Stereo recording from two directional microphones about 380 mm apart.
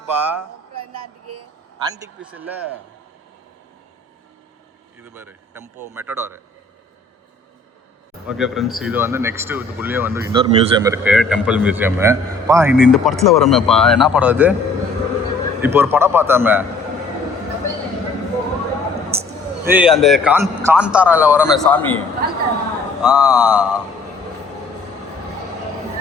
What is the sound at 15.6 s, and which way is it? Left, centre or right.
A man's voice, centre.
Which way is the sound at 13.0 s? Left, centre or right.
Centre.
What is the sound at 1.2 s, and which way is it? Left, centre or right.
A woman's voice, right.